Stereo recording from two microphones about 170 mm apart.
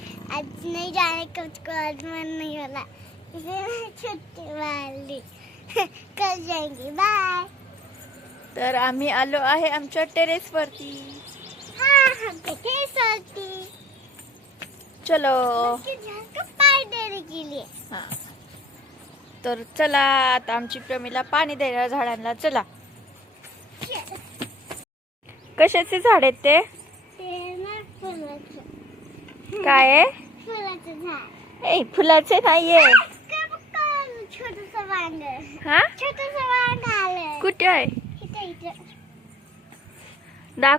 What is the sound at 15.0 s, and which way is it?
A woman's voice, 10° left (ahead or behind).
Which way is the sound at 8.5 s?
10° left (ahead or behind).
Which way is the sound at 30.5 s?
25° left (ahead or behind).